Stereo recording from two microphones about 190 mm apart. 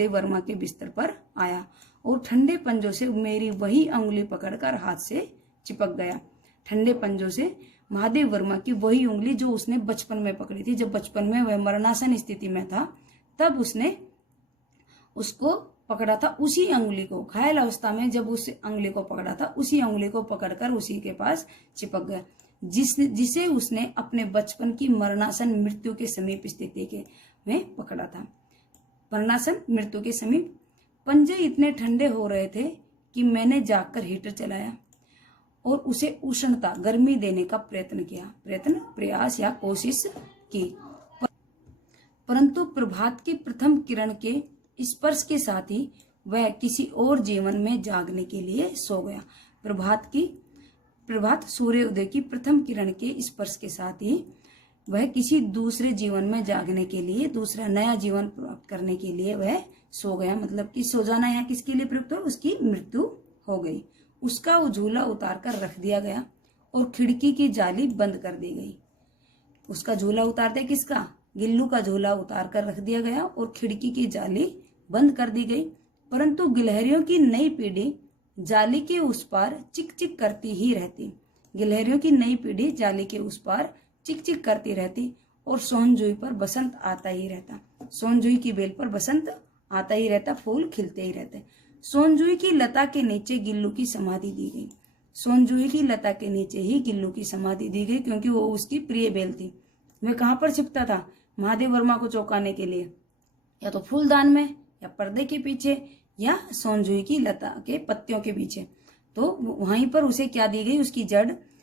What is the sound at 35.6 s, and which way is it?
Speech, 50° right (ahead or behind).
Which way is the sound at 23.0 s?
55° right (ahead or behind).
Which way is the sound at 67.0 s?
50° right (ahead or behind).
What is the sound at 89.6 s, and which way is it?
A woman's voice, 55° right (ahead or behind).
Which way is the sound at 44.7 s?
60° right (ahead or behind).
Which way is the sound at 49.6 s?
65° right (ahead or behind).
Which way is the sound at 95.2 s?
50° right (ahead or behind).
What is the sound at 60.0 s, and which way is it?
Speech, 50° right (ahead or behind).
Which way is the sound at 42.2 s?
60° right (ahead or behind).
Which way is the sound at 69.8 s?
55° right (ahead or behind).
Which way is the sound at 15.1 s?
55° right (ahead or behind).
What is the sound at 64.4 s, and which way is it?
Speech, 55° right (ahead or behind).